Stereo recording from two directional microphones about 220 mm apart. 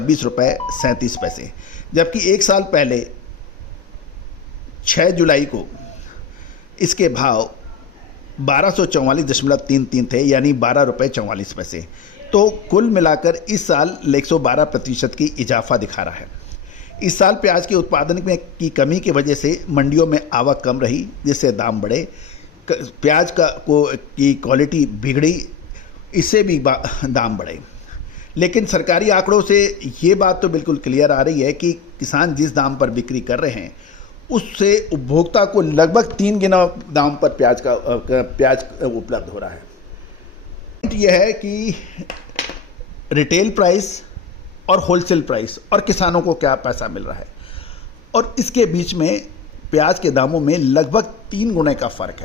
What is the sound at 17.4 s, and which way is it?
A man's voice, 40° left (ahead or behind).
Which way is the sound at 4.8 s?
40° left (ahead or behind).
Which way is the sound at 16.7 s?
35° left (ahead or behind).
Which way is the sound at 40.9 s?
40° left (ahead or behind).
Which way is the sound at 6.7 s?
35° left (ahead or behind).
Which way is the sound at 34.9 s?
30° left (ahead or behind).